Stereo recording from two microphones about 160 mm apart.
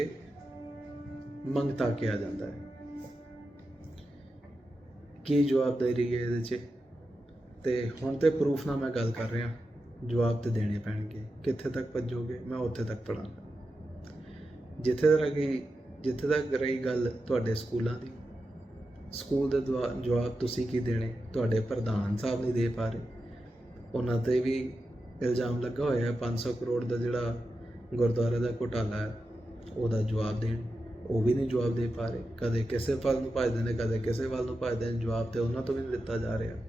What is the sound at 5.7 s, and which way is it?
Speech, 35° left (ahead or behind).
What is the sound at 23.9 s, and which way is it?
A man's voice, centre (ahead or behind).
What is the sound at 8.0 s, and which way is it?
A man's voice, centre (ahead or behind).